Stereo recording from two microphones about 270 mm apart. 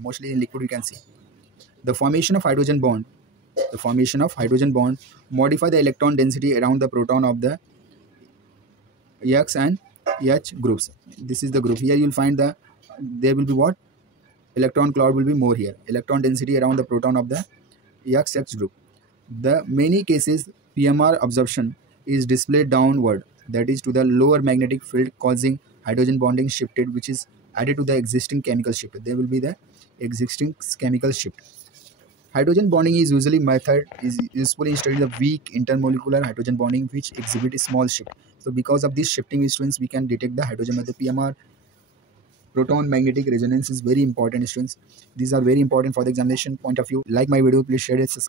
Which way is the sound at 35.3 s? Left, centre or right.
Right.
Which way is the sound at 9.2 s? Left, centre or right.
Right.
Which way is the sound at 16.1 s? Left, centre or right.
Right.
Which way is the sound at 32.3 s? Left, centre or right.
Right.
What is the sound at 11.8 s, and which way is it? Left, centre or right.
Speech, right.